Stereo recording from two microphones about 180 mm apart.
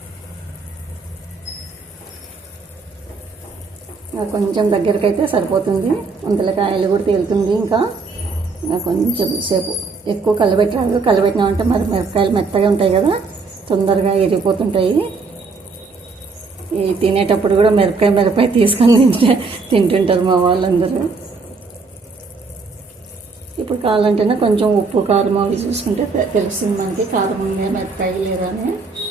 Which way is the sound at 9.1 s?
25° right (ahead or behind).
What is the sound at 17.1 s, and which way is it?
A woman's voice, 30° right (ahead or behind).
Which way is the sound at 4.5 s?
30° right (ahead or behind).